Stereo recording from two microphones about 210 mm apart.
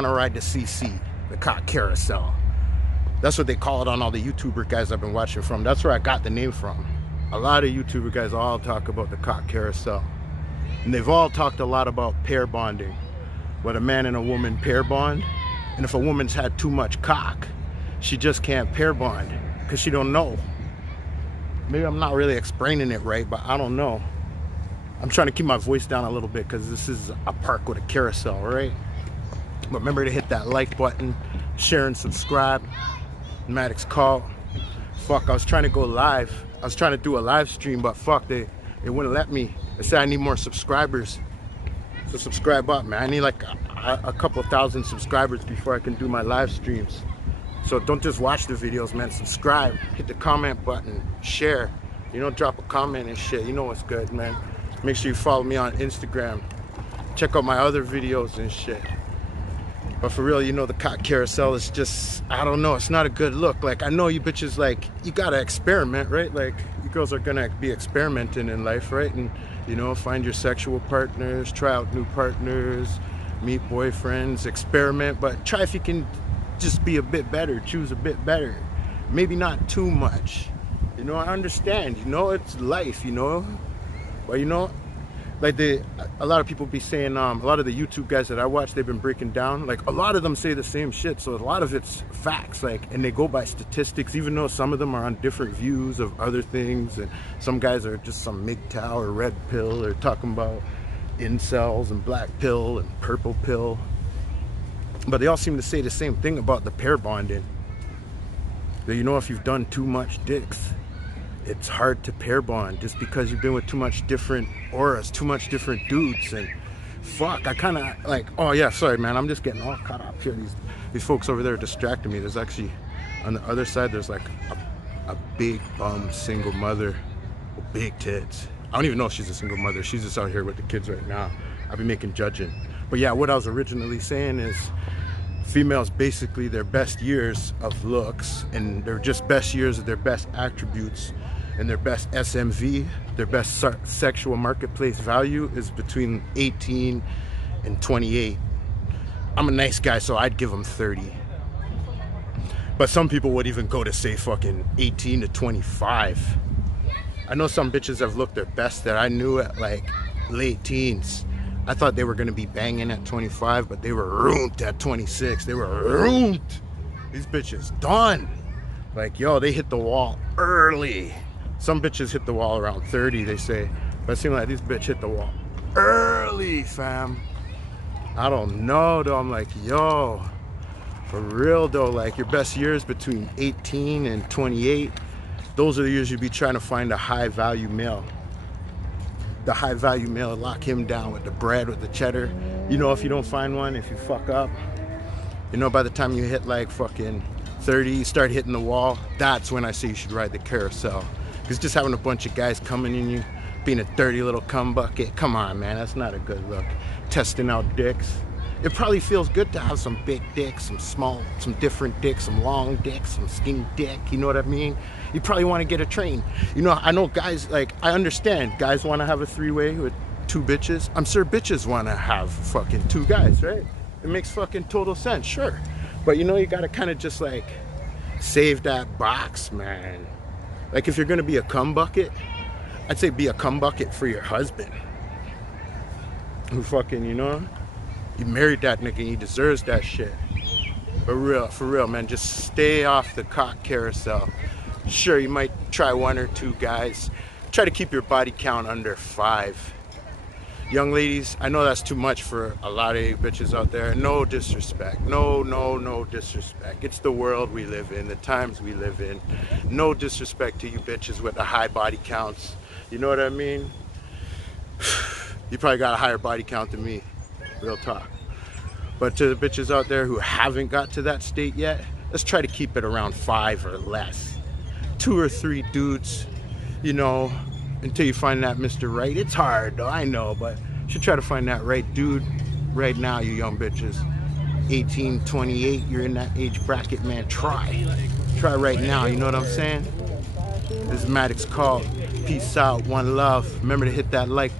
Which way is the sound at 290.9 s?
5° left (ahead or behind).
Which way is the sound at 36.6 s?
5° right (ahead or behind).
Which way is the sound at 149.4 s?
Centre (ahead or behind).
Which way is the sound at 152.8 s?
5° left (ahead or behind).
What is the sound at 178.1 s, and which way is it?
Speech, centre (ahead or behind).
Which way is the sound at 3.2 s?
Centre (ahead or behind).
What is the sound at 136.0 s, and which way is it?
Speech, centre (ahead or behind).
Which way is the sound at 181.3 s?
5° left (ahead or behind).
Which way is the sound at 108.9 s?
10° left (ahead or behind).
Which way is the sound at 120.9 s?
Centre (ahead or behind).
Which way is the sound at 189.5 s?
15° left (ahead or behind).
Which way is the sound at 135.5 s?
5° right (ahead or behind).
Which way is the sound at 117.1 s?
10° left (ahead or behind).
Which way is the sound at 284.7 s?
5° left (ahead or behind).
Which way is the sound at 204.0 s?
Centre (ahead or behind).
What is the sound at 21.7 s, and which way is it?
Speech, centre (ahead or behind).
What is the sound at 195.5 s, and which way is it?
Speech, 5° left (ahead or behind).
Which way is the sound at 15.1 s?
40° left (ahead or behind).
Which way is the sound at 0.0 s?
Centre (ahead or behind).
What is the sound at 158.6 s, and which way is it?
Speech, centre (ahead or behind).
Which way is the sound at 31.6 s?
10° left (ahead or behind).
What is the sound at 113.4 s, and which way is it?
Speech, 5° left (ahead or behind).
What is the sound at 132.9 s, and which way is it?
Speech, 10° left (ahead or behind).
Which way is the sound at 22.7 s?
Centre (ahead or behind).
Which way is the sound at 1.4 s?
15° left (ahead or behind).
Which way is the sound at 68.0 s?
Centre (ahead or behind).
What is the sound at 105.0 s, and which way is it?
Speech, centre (ahead or behind).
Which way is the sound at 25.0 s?
10° left (ahead or behind).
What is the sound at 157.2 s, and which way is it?
Speech, 5° right (ahead or behind).